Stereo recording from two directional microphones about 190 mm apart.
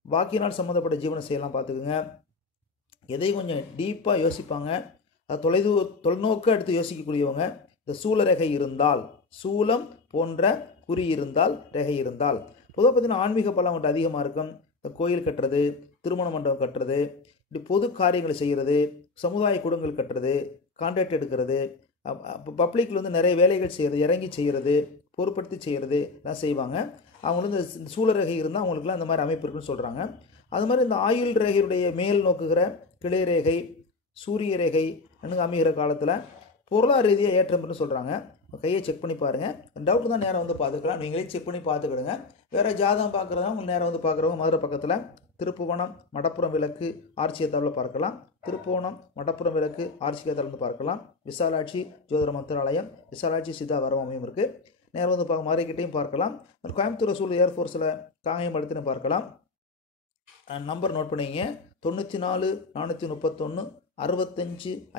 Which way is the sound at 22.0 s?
30° left (ahead or behind).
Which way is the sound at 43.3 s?
30° left (ahead or behind).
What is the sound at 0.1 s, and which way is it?
Speech, 30° left (ahead or behind).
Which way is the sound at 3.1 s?
30° left (ahead or behind).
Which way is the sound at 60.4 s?
30° left (ahead or behind).